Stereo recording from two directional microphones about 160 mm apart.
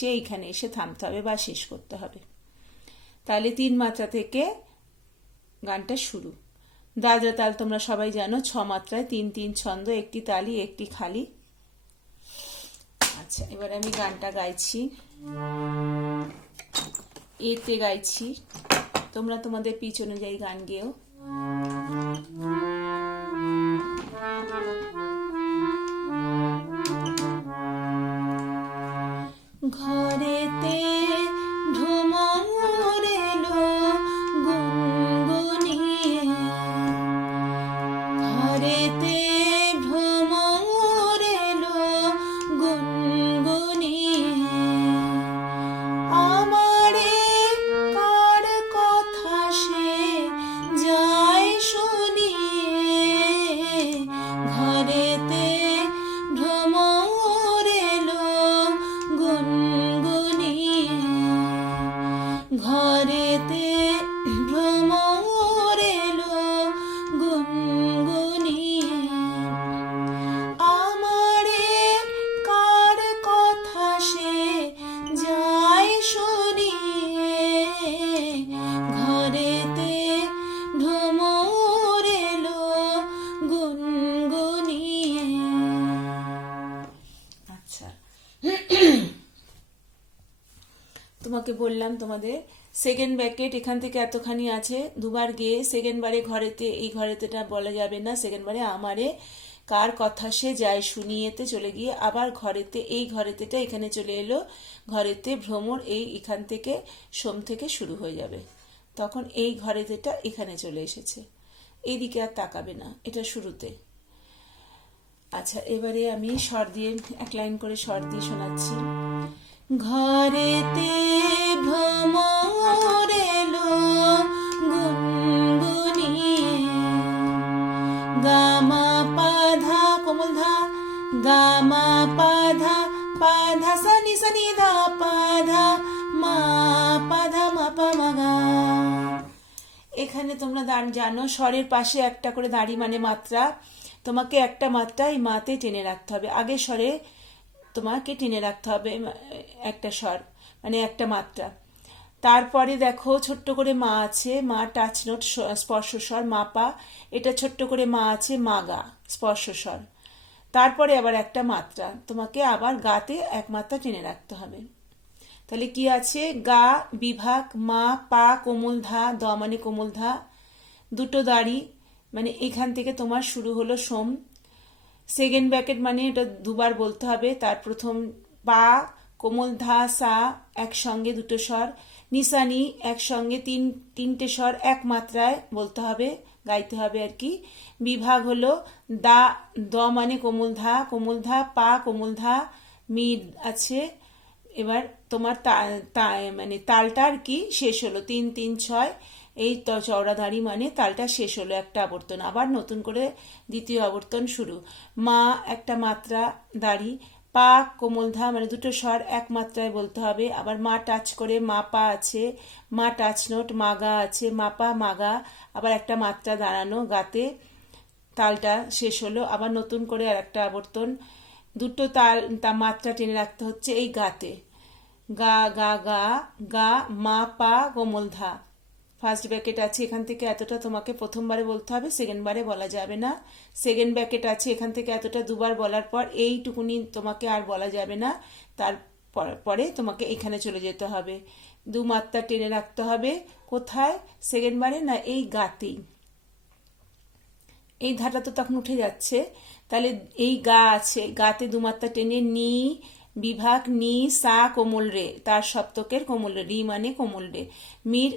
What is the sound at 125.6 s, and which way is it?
Music, 45° left (ahead or behind).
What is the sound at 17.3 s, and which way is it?
Speech, 40° left (ahead or behind).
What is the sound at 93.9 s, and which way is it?
Speech, 45° left (ahead or behind).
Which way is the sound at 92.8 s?
45° left (ahead or behind).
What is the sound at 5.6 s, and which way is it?
Speech, 45° left (ahead or behind).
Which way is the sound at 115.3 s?
45° left (ahead or behind).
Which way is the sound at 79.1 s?
45° left (ahead or behind).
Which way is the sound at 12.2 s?
50° left (ahead or behind).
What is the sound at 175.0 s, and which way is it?
Speech, 45° left (ahead or behind).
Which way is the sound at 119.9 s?
45° left (ahead or behind).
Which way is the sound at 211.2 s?
50° left (ahead or behind).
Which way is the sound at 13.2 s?
40° left (ahead or behind).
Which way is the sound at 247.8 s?
45° left (ahead or behind).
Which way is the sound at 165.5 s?
45° left (ahead or behind).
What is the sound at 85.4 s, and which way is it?
Mantra, 5° right (ahead or behind).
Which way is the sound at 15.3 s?
5° right (ahead or behind).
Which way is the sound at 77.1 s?
45° left (ahead or behind).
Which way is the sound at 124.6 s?
5° right (ahead or behind).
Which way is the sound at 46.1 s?
45° left (ahead or behind).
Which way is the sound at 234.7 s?
50° left (ahead or behind).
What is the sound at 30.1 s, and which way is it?
Music, 40° left (ahead or behind).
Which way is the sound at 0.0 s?
45° left (ahead or behind).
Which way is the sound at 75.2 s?
45° left (ahead or behind).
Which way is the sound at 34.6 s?
5° right (ahead or behind).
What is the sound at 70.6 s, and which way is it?
Music, 45° left (ahead or behind).